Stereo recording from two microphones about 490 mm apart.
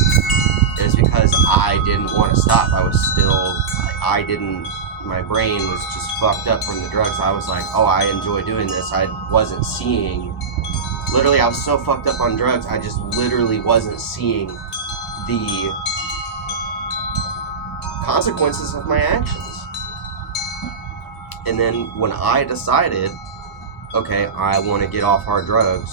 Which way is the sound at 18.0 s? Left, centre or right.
Left.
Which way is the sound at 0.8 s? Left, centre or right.
Left.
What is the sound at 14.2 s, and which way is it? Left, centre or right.
Speech, left.